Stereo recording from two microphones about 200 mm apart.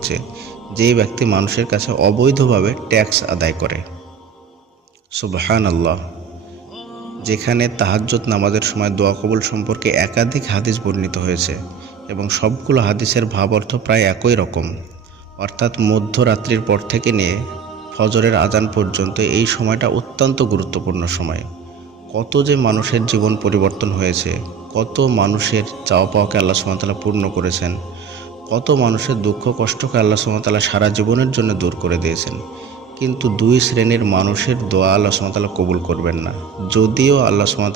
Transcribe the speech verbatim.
হচ্ছে যে ব্যক্তি মানুষের কাছে অবৈধভাবে ট্যাক্স আদায় করে। সুবহানাল্লাহ। যেখানে তাহাজ্জুদ নামাজের সময় দোয়া কবুল সম্পর্কে একাধিক হাদিস বর্ণিত হয়েছে এবং সবগুলো হাদিসের ভাব অর্থ প্রায় একই রকম, অর্থাৎ মধ্যরাত্রির পর থেকে নিয়ে ফজরের আজান পর্যন্ত এই সময়টা অত্যন্ত গুরুত্বপূর্ণ সময়। কত যে মানুষের জীবন পরিবর্তন হয়েছে, কত মানুষের চাওয়া পাওয়াকে আল্লাহ সুবহানাহু ওয়া তাআলা পূর্ণ করেছেন, কত মানুষের দুঃখ কষ্টকে আল্লাহ সুবহানাহু ওয়া তাআলা সারা জীবনের জন্য দূর করে দিয়েছেন। কিন্তু দুই শ্রেণীর মানুষের দোয়া আল্লাহ সুবহানাহু ওয়া তাআলা কবুল করবেন না। যদিও আল্লাহ সুবহানাহু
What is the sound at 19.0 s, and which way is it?
A man's voice, 60° right (ahead or behind).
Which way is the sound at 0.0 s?
55° right (ahead or behind).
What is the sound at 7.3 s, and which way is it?
A man's voice, 55° right (ahead or behind).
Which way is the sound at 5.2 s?
55° right (ahead or behind).